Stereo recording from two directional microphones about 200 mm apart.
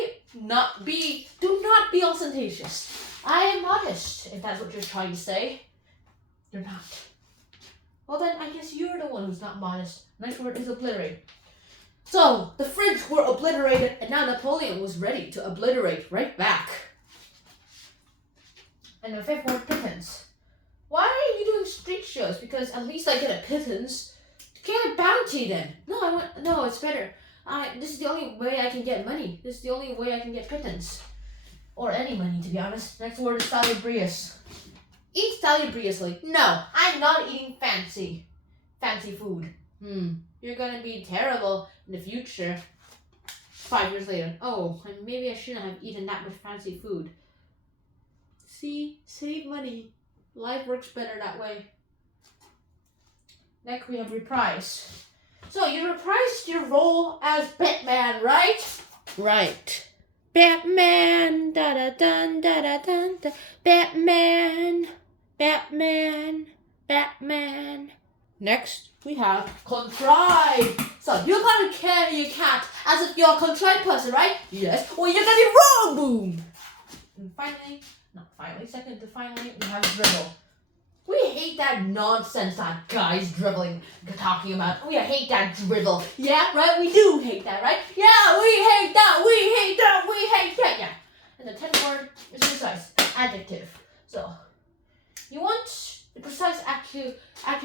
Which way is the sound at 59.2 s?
35° right (ahead or behind).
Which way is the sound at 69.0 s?
30° right (ahead or behind).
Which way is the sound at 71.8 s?
20° right (ahead or behind).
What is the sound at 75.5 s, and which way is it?
Speech, 15° right (ahead or behind).